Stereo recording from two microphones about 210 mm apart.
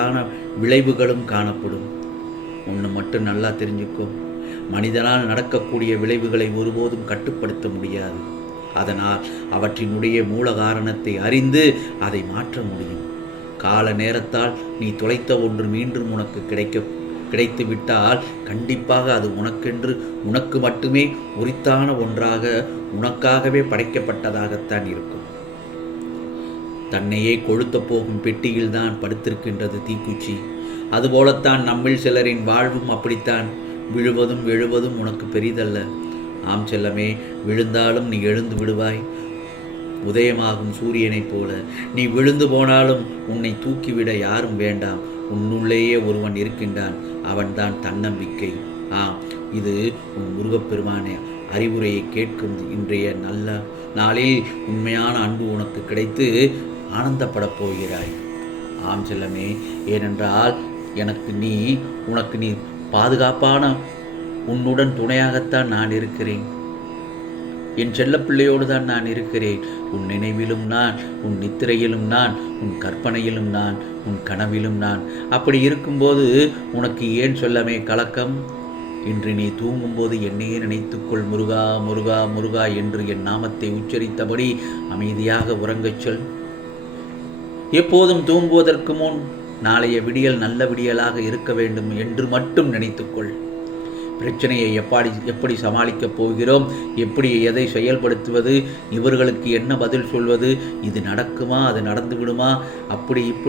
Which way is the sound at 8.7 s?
45° left (ahead or behind).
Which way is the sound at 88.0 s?
90° left.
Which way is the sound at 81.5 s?
90° left.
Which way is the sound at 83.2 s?
90° left.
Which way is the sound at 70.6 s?
90° left.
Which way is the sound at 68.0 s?
90° left.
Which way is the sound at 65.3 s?
85° left.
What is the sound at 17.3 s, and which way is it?
Speech, 40° left (ahead or behind).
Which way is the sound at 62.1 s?
90° left.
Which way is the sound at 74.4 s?
90° left.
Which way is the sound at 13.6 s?
45° left (ahead or behind).